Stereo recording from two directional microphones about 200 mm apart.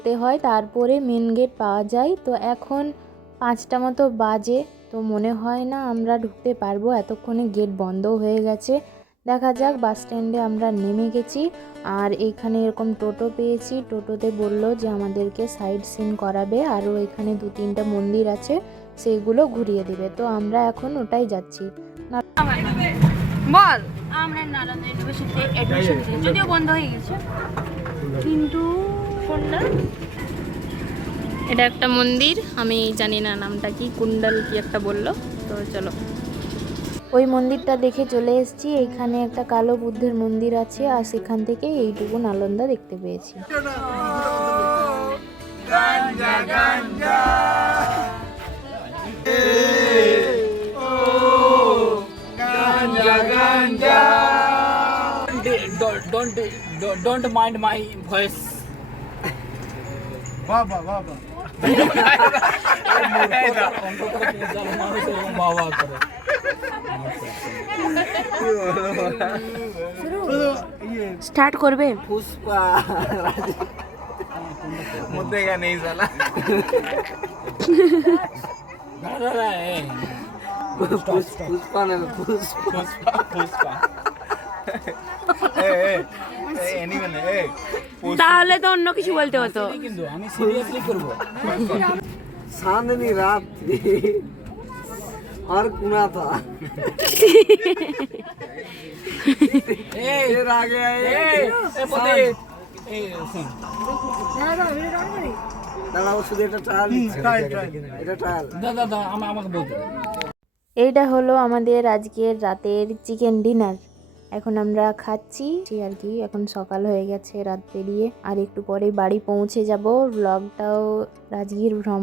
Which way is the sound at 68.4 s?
Centre (ahead or behind).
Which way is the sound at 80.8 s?
10° left (ahead or behind).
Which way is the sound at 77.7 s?
15° right (ahead or behind).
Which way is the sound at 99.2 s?
Centre (ahead or behind).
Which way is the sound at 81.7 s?
20° left (ahead or behind).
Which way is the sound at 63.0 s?
Centre (ahead or behind).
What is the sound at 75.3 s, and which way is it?
Speech, centre (ahead or behind).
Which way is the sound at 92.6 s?
15° left (ahead or behind).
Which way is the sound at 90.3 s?
15° left (ahead or behind).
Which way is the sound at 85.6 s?
Centre (ahead or behind).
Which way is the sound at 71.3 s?
15° right (ahead or behind).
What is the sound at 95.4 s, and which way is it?
Speech, 20° left (ahead or behind).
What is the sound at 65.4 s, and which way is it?
Speech, centre (ahead or behind).